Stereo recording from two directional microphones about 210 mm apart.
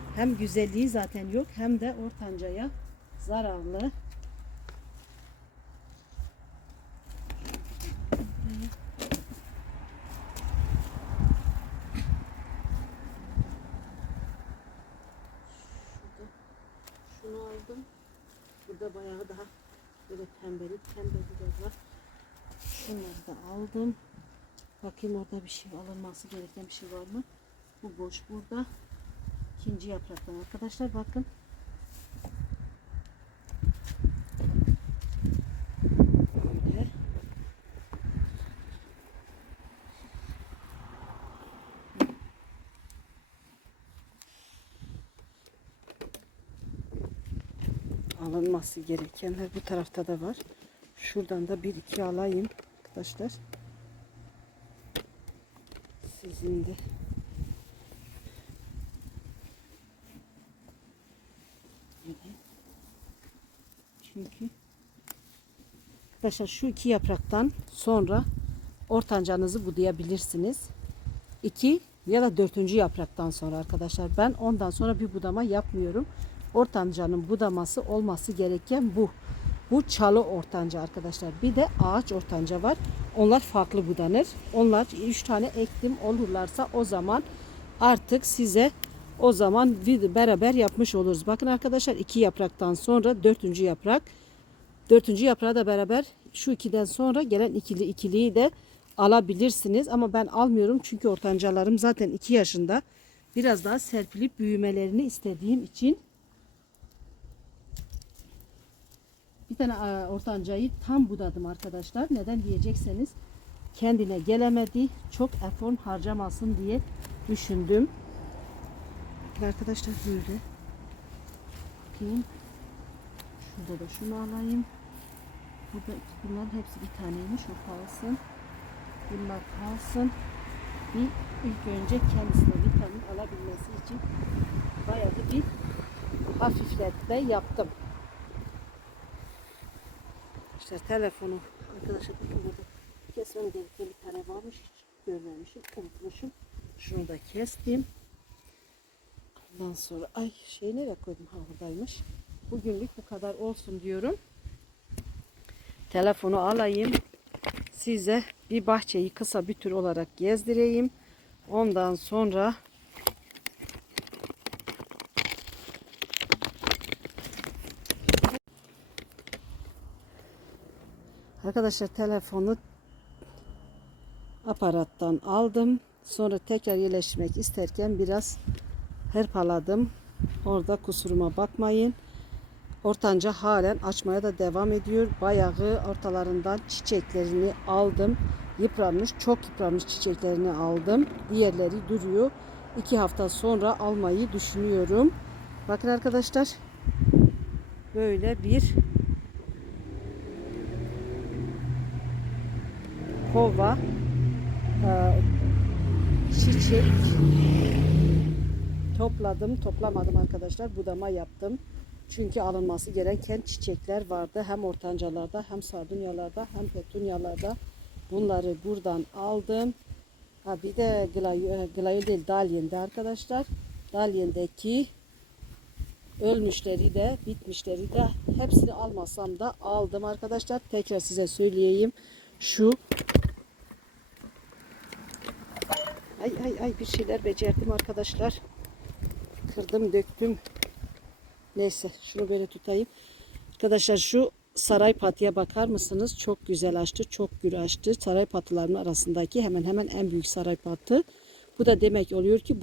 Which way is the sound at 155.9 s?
Centre (ahead or behind).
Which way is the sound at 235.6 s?
15° left (ahead or behind).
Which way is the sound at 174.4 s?
25° right (ahead or behind).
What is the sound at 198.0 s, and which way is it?
Speech, 10° right (ahead or behind).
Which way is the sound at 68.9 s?
20° left (ahead or behind).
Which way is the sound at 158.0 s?
10° right (ahead or behind).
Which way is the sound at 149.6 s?
25° left (ahead or behind).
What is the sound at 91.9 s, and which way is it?
Speech, 25° left (ahead or behind).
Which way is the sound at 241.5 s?
20° right (ahead or behind).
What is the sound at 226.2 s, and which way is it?
Speech, 25° right (ahead or behind).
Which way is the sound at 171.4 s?
15° right (ahead or behind).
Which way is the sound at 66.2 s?
30° left (ahead or behind).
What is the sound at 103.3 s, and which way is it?
Speech, 55° left (ahead or behind).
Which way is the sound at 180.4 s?
25° right (ahead or behind).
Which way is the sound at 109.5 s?
25° left (ahead or behind).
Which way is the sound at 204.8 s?
15° right (ahead or behind).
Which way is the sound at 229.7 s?
20° right (ahead or behind).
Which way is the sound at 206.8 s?
10° left (ahead or behind).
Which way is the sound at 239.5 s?
20° right (ahead or behind).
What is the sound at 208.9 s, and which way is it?
Speech, 20° right (ahead or behind).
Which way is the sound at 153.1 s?
10° right (ahead or behind).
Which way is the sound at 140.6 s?
40° left (ahead or behind).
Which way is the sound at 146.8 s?
45° left (ahead or behind).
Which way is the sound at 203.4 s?
10° right (ahead or behind).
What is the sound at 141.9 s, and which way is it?
Speech, 55° left (ahead or behind).